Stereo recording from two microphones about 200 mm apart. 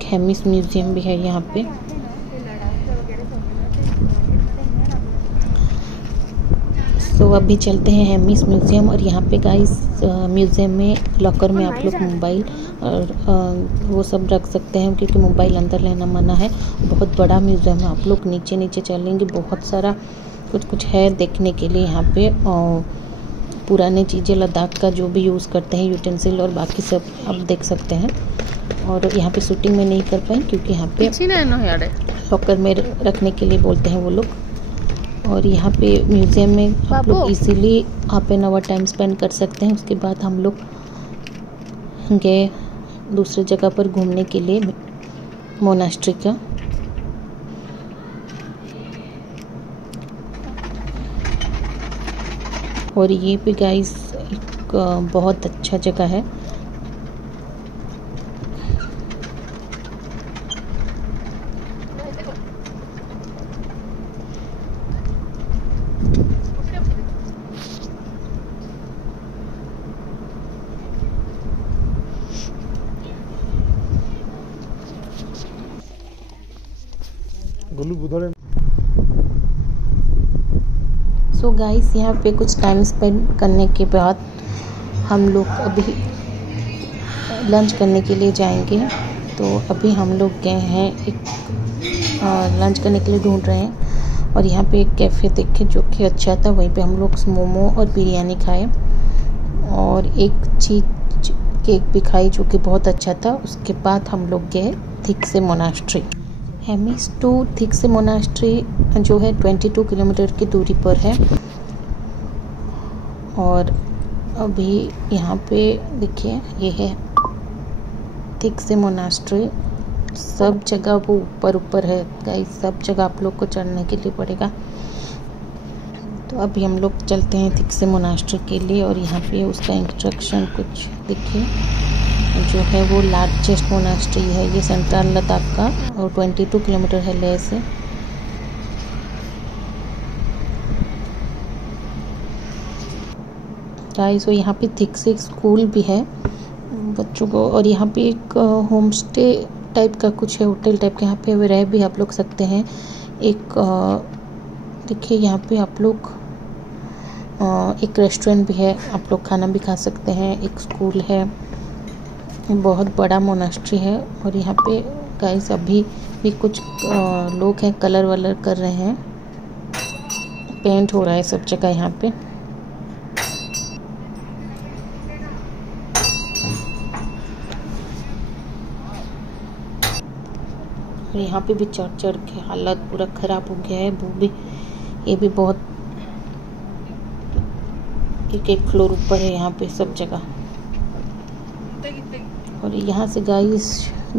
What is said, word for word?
खेमिस museum भी है यहाँ पे। तो अभी चलते हैं हेमिस म्यूज़ियम। और यहाँ पे गाइस म्यूज़ियम में लॉकर में आप लोग मोबाइल और आ, वो सब रख सकते हैं, क्योंकि मोबाइल अंदर लेना मना है। बहुत बड़ा म्यूज़ियम है, आप लोग नीचे नीचे चलेंगे, बहुत सारा कुछ कुछ है देखने के लिए यहाँ पे। और पुराने चीज़ें लद्दाख का जो भी यूज़ करते हैं, यूटेंसिल और बाकी सब आप देख सकते हैं। और यहाँ पे शूटिंग में नहीं कर पाए, क्योंकि यहाँ पे लॉकर में रखने के लिए बोलते हैं वो लोग। और यहाँ पे म्यूज़ियम में आप लोग easily half an hour time spend कर सकते हैं। उसके बाद हम लोग गए दूसरे जगह पर घूमने के लिए, मोनास्ट्री का। और ये भी गाइस एक बहुत अच्छा जगह है। सो so गाइस यहाँ पे कुछ टाइम स्पेंड करने के बाद हम लोग अभी लंच करने के लिए जाएंगे। तो अभी हम लोग गए हैं एक आ, लंच करने के लिए ढूंढ रहे हैं। और यहाँ पे एक कैफ़े देखे जो कि अच्छा था, वहीं पे हम लोग मोमो और बिरयानी खाए। और एक चीज़ केक भी खाई जो कि बहुत अच्छा था। उसके बाद हम लोग गए Thiksey monastery. Hemis to Thiksey monastery जो है बाईस किलोमीटर की दूरी पर है। और अभी यहाँ पे देखिए ये है थिक्से मोनास्ट्री। सब जगह वो ऊपर ऊपर है गाइस, सब जगह आप लोग को चढ़ने के लिए पड़ेगा। तो अभी हम लोग चलते हैं थिक्से मोनास्ट्री के लिए। और यहाँ पे उसका इंस्ट्रक्शन कुछ देखिए, जो है वो लार्जेस्ट मोनास्ट्री है ये सेंट्रल लद्दाख का, और बाईस किलोमीटर है लेह से। गाइस तो यहाँ पे थिक्से स्कूल भी है बच्चों को। और यहाँ पे एक होम स्टे टाइप का कुछ है, होटल टाइप का, यहाँ पे रह भी आप लोग सकते हैं। एक देखिए यहाँ पे आप लोग एक रेस्टोरेंट भी है, आप लोग खाना भी खा सकते हैं। एक स्कूल है, बहुत बड़ा मोनास्ट्री है। और यहाँ पे गाइस अभी भी कुछ लोग हैं कलर वलर कर रहे हैं, पेंट हो रहा है सब जगह यहाँ पे। और यहाँ पे भी चढ़ चढ़ के हालत पूरा ख़राब हो गया है। वो भी ये भी बहुत एक एक फ्लोर ऊपर है यहाँ पे सब जगह। और यहाँ से गाइस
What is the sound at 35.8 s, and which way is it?
Speech, 25° right (ahead or behind).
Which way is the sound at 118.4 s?
20° right (ahead or behind).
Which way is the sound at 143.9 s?
25° right (ahead or behind).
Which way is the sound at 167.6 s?
20° right (ahead or behind).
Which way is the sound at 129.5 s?
25° right (ahead or behind).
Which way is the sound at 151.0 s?
20° right (ahead or behind).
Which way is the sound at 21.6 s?
25° right (ahead or behind).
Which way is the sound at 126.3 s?
25° right (ahead or behind).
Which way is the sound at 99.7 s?
15° right (ahead or behind).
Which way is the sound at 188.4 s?
30° right (ahead or behind).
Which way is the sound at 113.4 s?
20° right (ahead or behind).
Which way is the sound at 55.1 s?
25° right (ahead or behind).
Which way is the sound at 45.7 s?
30° right (ahead or behind).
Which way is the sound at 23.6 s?
30° right (ahead or behind).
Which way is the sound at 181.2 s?
30° right (ahead or behind).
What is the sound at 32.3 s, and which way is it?
Speech, 25° right (ahead or behind).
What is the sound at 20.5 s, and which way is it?
A woman's voice, 25° right (ahead or behind).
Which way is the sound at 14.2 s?
25° right (ahead or behind).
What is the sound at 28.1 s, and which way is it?
Speech, 60° right (ahead or behind).